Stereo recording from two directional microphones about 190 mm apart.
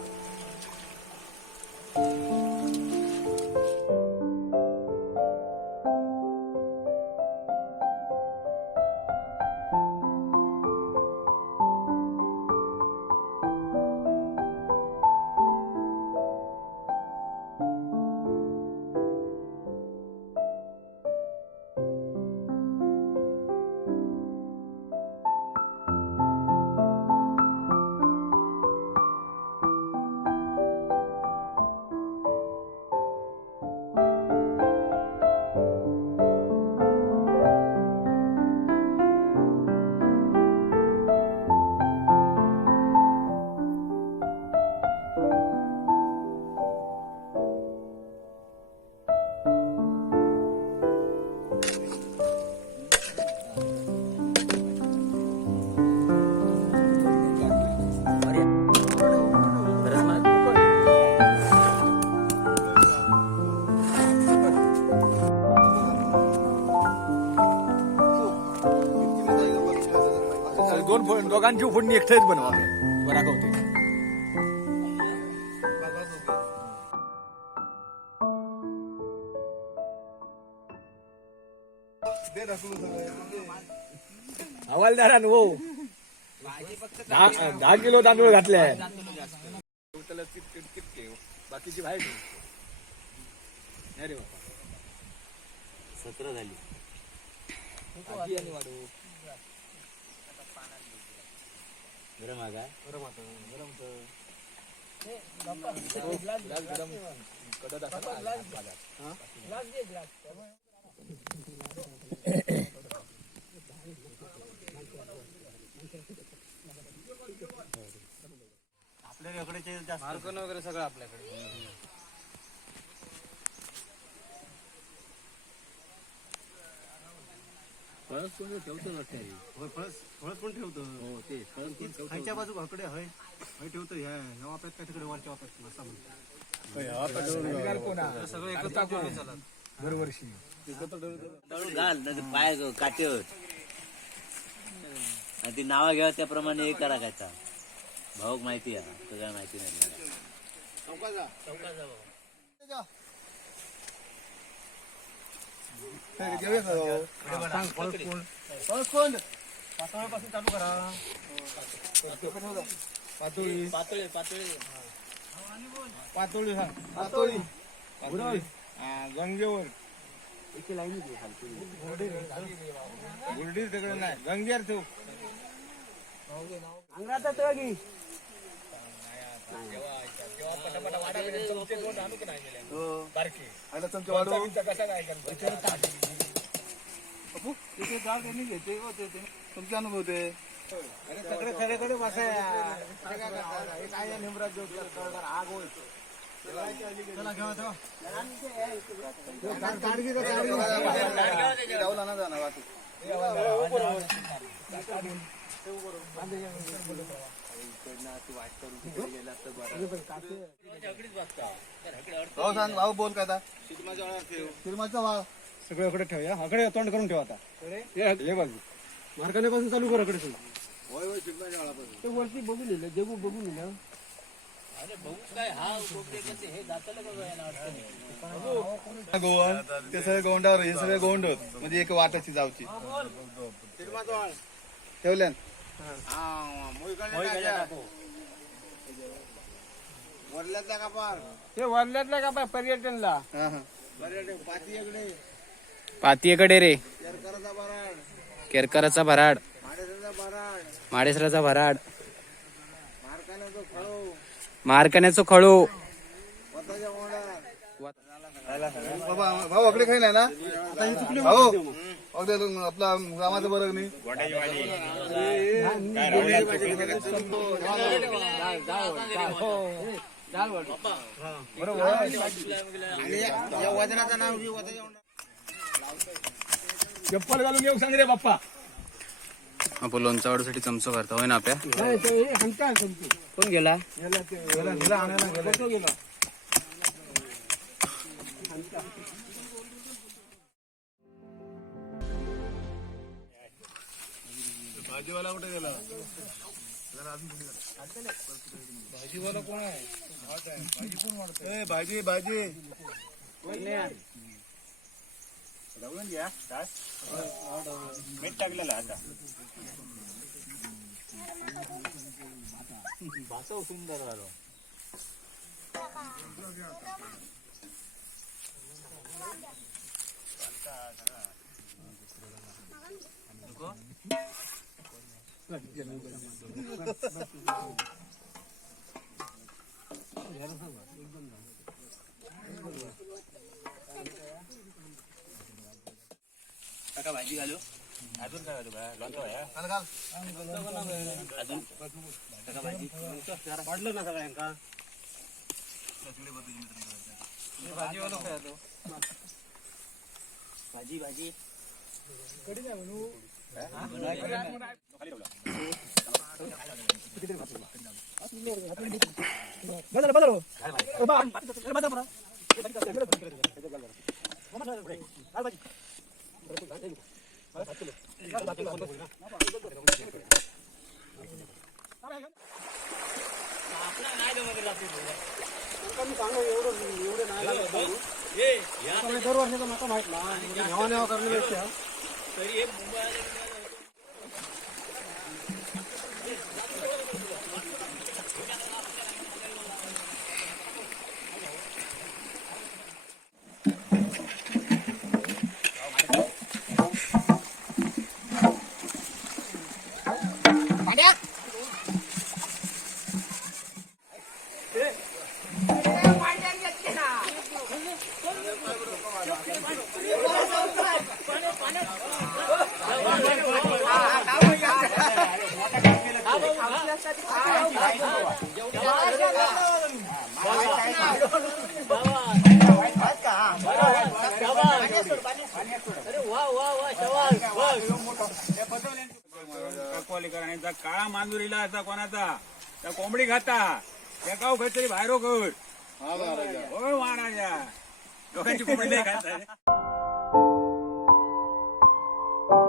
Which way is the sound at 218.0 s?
55° left (ahead or behind).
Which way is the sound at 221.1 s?
55° left (ahead or behind).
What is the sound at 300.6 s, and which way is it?
Speech, 15° left (ahead or behind).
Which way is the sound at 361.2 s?
Centre (ahead or behind).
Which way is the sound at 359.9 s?
50° right (ahead or behind).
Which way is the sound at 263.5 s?
15° right (ahead or behind).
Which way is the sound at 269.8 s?
25° right (ahead or behind).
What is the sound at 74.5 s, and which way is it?
Music, 15° right (ahead or behind).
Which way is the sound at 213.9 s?
35° left (ahead or behind).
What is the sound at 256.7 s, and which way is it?
Speech, 15° left (ahead or behind).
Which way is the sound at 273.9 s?
45° left (ahead or behind).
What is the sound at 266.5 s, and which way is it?
A man's voice, 55° left (ahead or behind).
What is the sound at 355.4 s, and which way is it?
Cough, centre (ahead or behind).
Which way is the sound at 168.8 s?
60° left (ahead or behind).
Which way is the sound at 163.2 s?
60° left (ahead or behind).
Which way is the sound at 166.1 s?
55° left (ahead or behind).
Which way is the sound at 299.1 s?
55° left (ahead or behind).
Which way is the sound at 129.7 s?
15° left (ahead or behind).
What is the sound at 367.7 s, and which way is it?
Speech, centre (ahead or behind).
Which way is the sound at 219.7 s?
35° right (ahead or behind).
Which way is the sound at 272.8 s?
60° left (ahead or behind).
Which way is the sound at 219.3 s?
55° right (ahead or behind).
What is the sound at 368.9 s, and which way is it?
Speech, 15° left (ahead or behind).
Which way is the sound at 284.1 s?
15° left (ahead or behind).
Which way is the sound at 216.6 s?
35° left (ahead or behind).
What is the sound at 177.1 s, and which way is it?
Speech, centre (ahead or behind).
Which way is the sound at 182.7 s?
Centre (ahead or behind).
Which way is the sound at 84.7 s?
60° right (ahead or behind).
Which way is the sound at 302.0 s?
55° left (ahead or behind).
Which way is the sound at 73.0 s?
30° right (ahead or behind).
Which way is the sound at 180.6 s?
55° left (ahead or behind).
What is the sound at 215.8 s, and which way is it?
Speech, 50° left (ahead or behind).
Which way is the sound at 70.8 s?
20° right (ahead or behind).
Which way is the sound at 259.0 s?
35° right (ahead or behind).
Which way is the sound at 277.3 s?
45° left (ahead or behind).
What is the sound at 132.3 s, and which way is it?
Speech, 20° left (ahead or behind).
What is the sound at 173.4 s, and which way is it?
Speech, 60° left (ahead or behind).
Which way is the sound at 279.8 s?
5° left (ahead or behind).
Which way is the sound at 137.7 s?
55° left (ahead or behind).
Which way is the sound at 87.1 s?
60° right (ahead or behind).